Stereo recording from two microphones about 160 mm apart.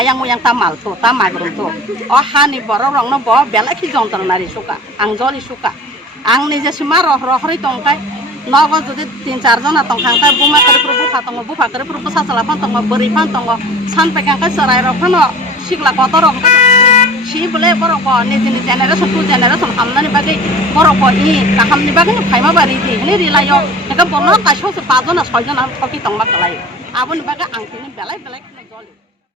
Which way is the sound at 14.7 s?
25° right (ahead or behind).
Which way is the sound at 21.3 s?
Centre (ahead or behind).